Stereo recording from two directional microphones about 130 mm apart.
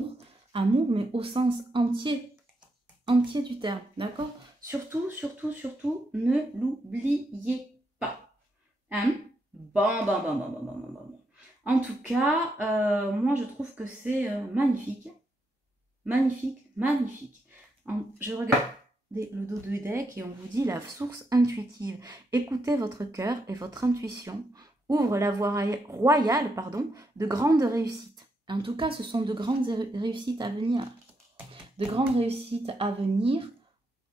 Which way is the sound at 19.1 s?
20° right (ahead or behind).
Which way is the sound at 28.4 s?
40° right (ahead or behind).